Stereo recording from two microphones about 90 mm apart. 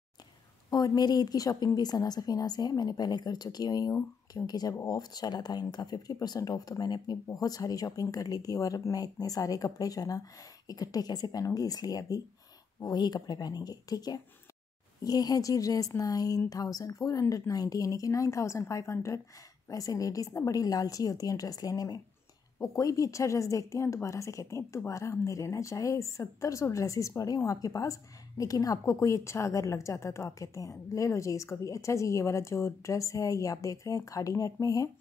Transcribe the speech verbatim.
और मेरी ईद की शॉपिंग भी सना सफ़ीना से मैंने पहले कर चुकी हुई हूँ, क्योंकि जब ऑफ़ चला था इनका फिफ्टी परसेंट ऑफ़, तो मैंने अपनी बहुत सारी शॉपिंग कर ली थी। और मैं इतने सारे कपड़े जो है ना इकट्ठे कैसे पहनूँगी, इसलिए अभी वही कपड़े पहनेंगे। ठीक है, ये है जी dress nine thousand four hundred ninety यानी कि नाइन थाउजेंड फाइव हंड्रेड। वैसे लेडीज़ ना बड़ी लालची होती हैं ड्रेस लेने में, वो कोई भी अच्छा ड्रेस देखती हैं दोबारा से कहती हैं दोबारा हमने लेना, चाहे सत्तर सौ ड्रेसेस पड़े हों आपके पास, लेकिन आपको कोई अच्छा अगर लग जाता है तो आप कहते हैं ले लो जी इसको भी। अच्छा जी, ये वाला जो ड्रेस है ये आप देख रहे हैं खाड़ी नेट में है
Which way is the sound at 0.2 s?
45° left (ahead or behind).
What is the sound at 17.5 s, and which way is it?
A woman's voice, 45° left (ahead or behind).